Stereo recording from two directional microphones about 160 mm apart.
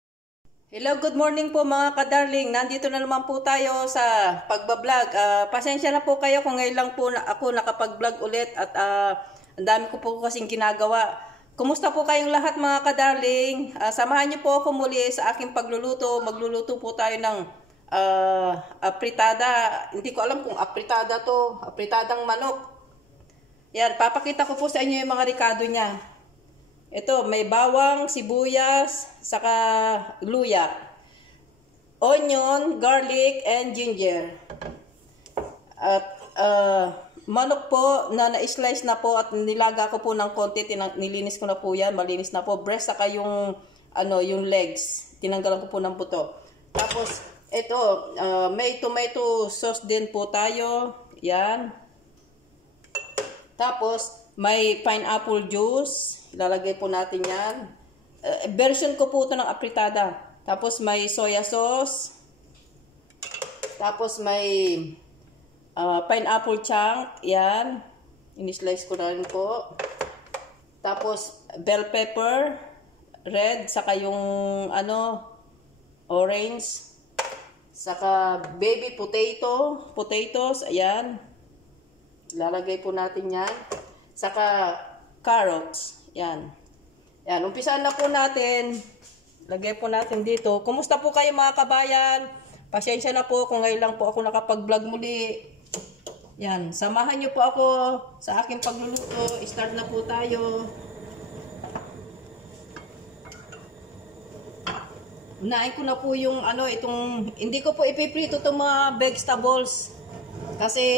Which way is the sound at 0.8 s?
5° left (ahead or behind).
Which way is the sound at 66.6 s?
30° left (ahead or behind).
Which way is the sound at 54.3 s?
35° left (ahead or behind).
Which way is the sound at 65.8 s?
25° left (ahead or behind).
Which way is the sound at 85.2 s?
35° left (ahead or behind).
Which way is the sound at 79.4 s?
30° left (ahead or behind).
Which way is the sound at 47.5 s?
15° left (ahead or behind).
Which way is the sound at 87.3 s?
25° left (ahead or behind).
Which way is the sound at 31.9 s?
35° left (ahead or behind).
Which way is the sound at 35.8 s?
25° left (ahead or behind).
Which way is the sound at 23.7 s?
Centre (ahead or behind).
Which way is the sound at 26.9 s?
35° left (ahead or behind).